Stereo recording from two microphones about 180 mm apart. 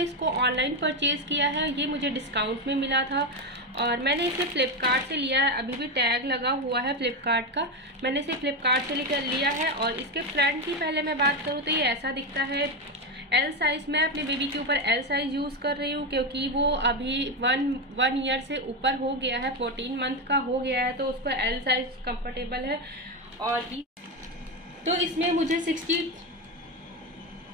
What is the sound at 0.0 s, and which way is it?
A woman's voice, 75° right (ahead or behind).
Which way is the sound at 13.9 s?
75° right (ahead or behind).